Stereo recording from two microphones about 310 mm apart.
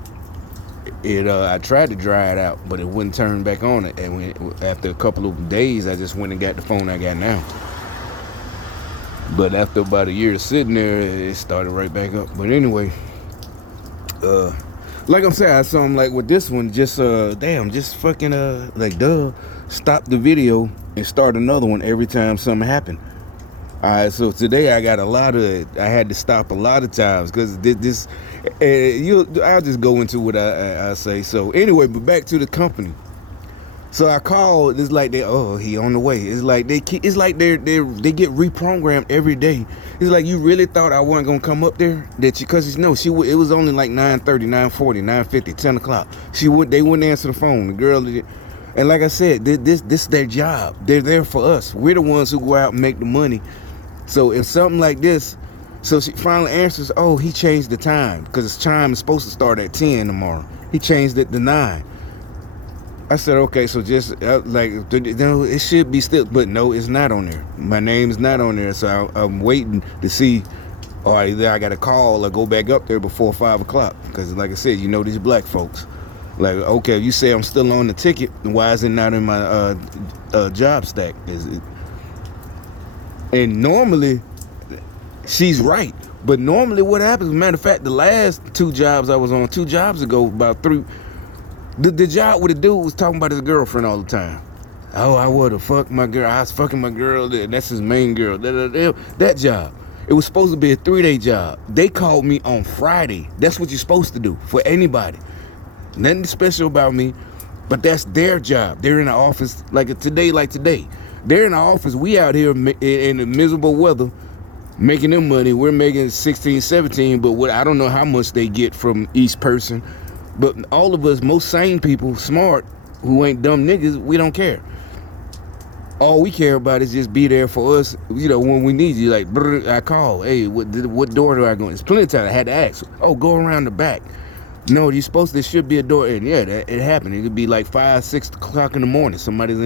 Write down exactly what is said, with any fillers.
it uh, I tried to dry it out, but it wouldn't turn back on it. And when, after a couple of days, I just went and got the phone I got now. But after about a year of sitting there, it started right back up. But anyway, uh, like I'm saying, I saw him like with this one, just uh, damn, just fucking uh, like duh, stop the video and start another one every time something happened. All right, so today I got a lot of, I had to stop a lot of times because this, this uh, you, I'll just go into what I, I, I say. So anyway, but back to the company. So I called. It's like they, oh, he on the way. It's like they, it's like they, they, they get reprogrammed every day. It's like you really thought I wasn't gonna come up there, that you, cause you know she, it was only like nine thirty, nine forty, nine fifty, ten o'clock. She would, they wouldn't answer the phone. The girl, and like I said, this, this, this is their job. They're there for us. We're the ones who go out and make the money. So if something like this, so she finally answers, oh, he changed the time because his time is supposed to start at ten tomorrow. He changed it to nine. I said, okay, so just uh, like, you know, it should be still, but no, it's not on there. My name's not on there. So I, I'm waiting to see, or either I got to call or go back up there before five o'clock. Because like I said, you know, these black folks, like, okay, you say I'm still on the ticket, why is it not in my uh, uh, job stack? Is it? And normally, she's right. But normally what happens, matter of fact, the last two jobs I was on, two jobs ago, about three, The, the job with the dude was talking about his girlfriend all the time. Oh, I would have fucked my girl. I was fucking my girl. And that's his main girl. That, that, that job. It was supposed to be a three-day job. They called me on Friday. That's what you're supposed to do for anybody. Nothing special about me, but that's their job. They're in the office like a today, like today. They're in the office. We out here in the miserable weather making them money. We're making sixteen, seventeen, but what I don't know how much they get from each person. But all of us, most sane people, smart, who ain't dumb niggas, we don't care. All we care about is just be there for us, you know, when we need you. Like, brr, I call, hey, what what door do I go in? It's plenty of time I had to ask. Oh, go around the back. No, you're supposed to, there should be a door. And yeah, that, it happened. It could be like five, six o'clock in the morning. Somebody's in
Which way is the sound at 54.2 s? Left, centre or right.
Left.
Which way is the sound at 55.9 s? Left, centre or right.
Left.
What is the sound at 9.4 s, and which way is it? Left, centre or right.
Speech, centre.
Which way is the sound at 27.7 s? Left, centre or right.
Left.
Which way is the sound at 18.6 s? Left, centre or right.
Left.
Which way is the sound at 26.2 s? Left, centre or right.
Left.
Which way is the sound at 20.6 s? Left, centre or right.
Left.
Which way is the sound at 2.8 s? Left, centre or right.
Left.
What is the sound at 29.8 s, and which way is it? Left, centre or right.
Speech, left.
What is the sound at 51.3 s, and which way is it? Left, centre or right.
A man's voice, left.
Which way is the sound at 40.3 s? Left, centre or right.
Left.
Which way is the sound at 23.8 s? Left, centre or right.
Left.